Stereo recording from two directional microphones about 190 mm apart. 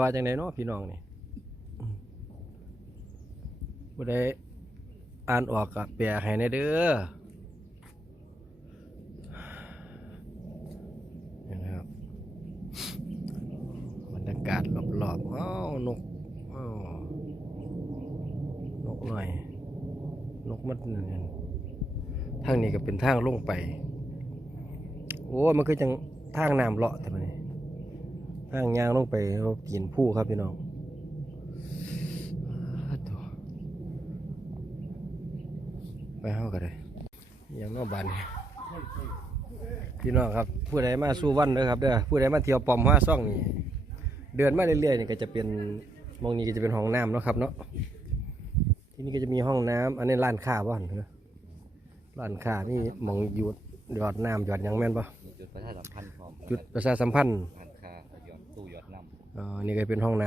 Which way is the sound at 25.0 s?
10° right (ahead or behind).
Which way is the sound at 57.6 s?
50° right (ahead or behind).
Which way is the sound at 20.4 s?
15° right (ahead or behind).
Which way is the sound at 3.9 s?
10° right (ahead or behind).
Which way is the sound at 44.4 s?
10° right (ahead or behind).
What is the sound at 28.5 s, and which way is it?
Speech, 15° right (ahead or behind).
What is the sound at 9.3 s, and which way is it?
Gasp, 10° right (ahead or behind).